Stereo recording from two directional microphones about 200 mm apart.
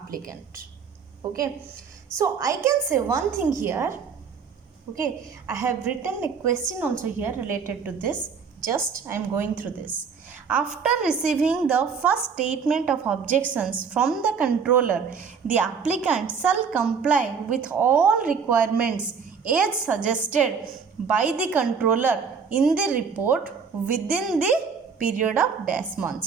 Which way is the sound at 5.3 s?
15° right (ahead or behind).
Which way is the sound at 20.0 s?
5° right (ahead or behind).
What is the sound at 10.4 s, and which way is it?
A woman's voice, 5° right (ahead or behind).